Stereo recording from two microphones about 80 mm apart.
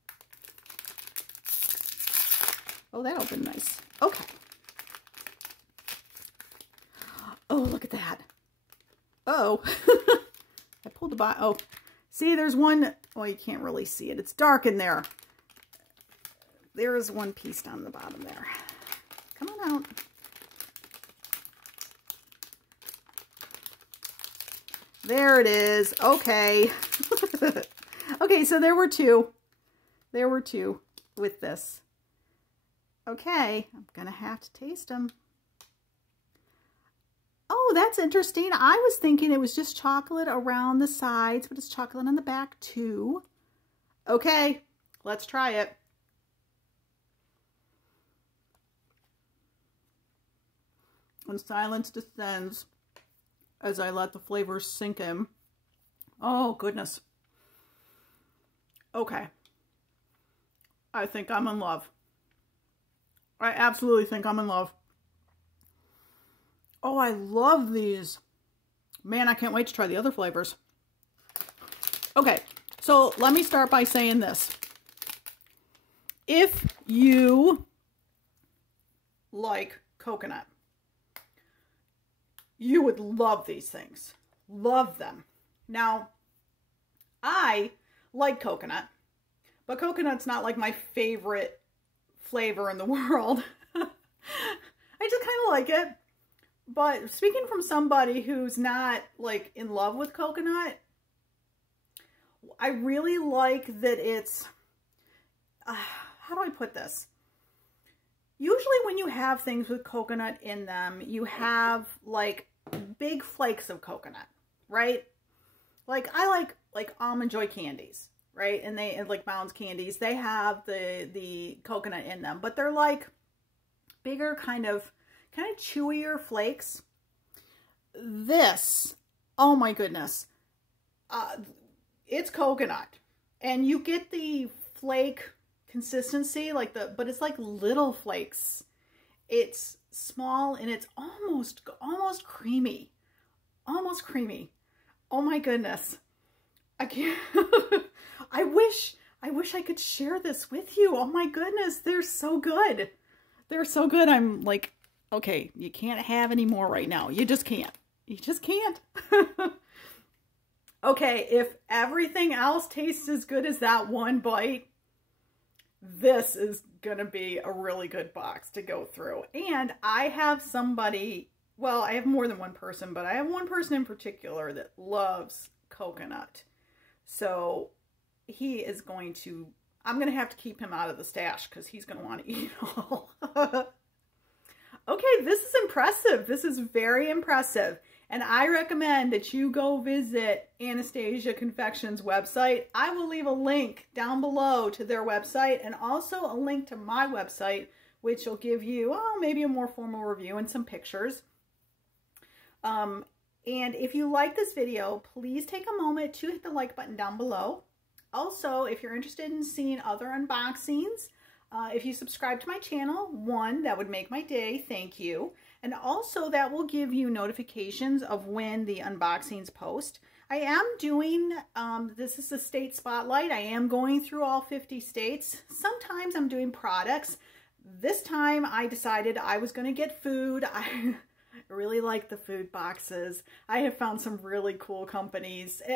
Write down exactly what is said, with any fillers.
Oh, that opened nice. Okay. Oh, look at that. Oh, I pulled the bottom. Oh, see, there's one. Oh, you can't really see it. It's dark in there. There is one piece down the bottom there. Come on out. There it is. Okay. Okay, so there were two. There were two with this. Okay, I'm going to have to taste them. Oh, that's interesting. I was thinking it was just chocolate around the sides, but it's chocolate on the back too. Okay, let's try it. And silence descends as I let the flavors sink in. Oh, goodness. Okay. I think I'm in love. I absolutely think I'm in love. Oh, I love these. Man, I can't wait to try the other flavors. Okay, so let me start by saying this. If you like coconut, you would love these things. Love them. Now, I like coconut, but coconut's not like my favorite flavor in the world. I just kind of like it. But speaking from somebody who's not like in love with coconut, I really like that it's, uh, how do I put this? Usually when you have things with coconut in them, you have like big flakes of coconut, right? Like I like like Almond Joy candies, right? And they and like Mounds candies, they have the the coconut in them, but they're like bigger kind of kind of chewier flakes. This, oh my goodness, uh, it's coconut, and you get the flake consistency, like the, but it's like little flakes. It's small and it's almost, almost creamy, almost creamy. Oh my goodness. I can't, I wish, I wish I could share this with you. Oh my goodness. They're so good. They're so good. I'm like, okay, you can't have any more right now. You just can't. You just can't. Okay, if everything else tastes as good as that one bite, this is going to be a really good box to go through. And I have somebody, well, I have more than one person, but I have one person in particular that loves coconut. So he is going to, I'm going to have to keep him out of the stash because he's going to want to eat it all. Okay, this is impressive. This is very impressive. And I recommend that you go visit Anastasia Confections website. I will leave a link down below to their website and also a link to my website, which will give you, oh, maybe a more formal review and some pictures. Um, and if you like this video, please take a moment to hit the like button down below. Also, if you're interested in seeing other unboxings, Uh, if you subscribe to my channel, one, that would make my day, thank you. And also that will give you notifications of when the unboxings post. I am doing, um, this is a state spotlight. I am going through all fifty states. Sometimes I'm doing products. This time I decided I was going to get food. I really like the food boxes. I have found some really cool companies.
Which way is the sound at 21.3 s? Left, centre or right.
Left.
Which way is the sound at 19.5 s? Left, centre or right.
Left.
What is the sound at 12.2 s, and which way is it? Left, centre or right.
Speech, left.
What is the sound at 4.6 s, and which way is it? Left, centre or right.
Crumpling, centre.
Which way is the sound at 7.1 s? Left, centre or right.
Left.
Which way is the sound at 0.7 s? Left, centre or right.
Left.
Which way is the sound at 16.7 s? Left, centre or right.
Left.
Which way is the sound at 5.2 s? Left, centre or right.
Centre.